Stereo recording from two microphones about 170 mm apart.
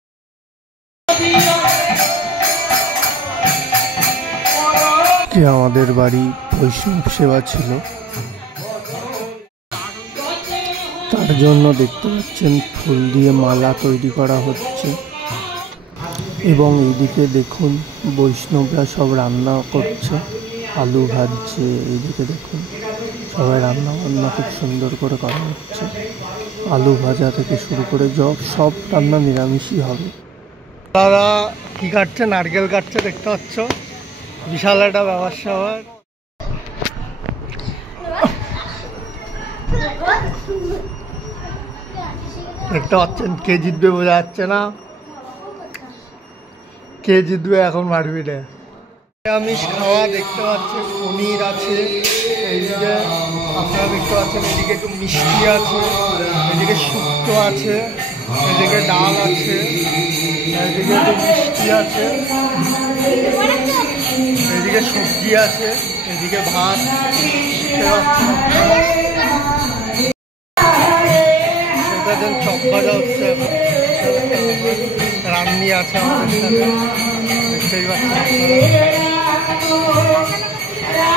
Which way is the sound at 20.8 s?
35° right (ahead or behind).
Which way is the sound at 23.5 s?
25° right (ahead or behind).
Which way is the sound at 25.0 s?
35° right (ahead or behind).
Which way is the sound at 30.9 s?
5° left (ahead or behind).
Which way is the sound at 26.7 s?
40° right (ahead or behind).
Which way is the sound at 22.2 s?
40° right (ahead or behind).